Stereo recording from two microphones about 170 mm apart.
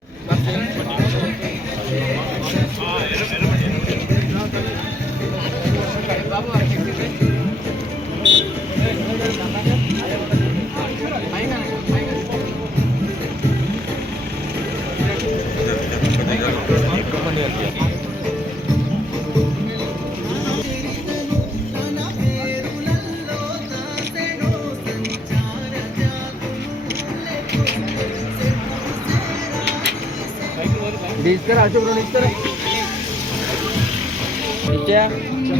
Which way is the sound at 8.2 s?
90° right.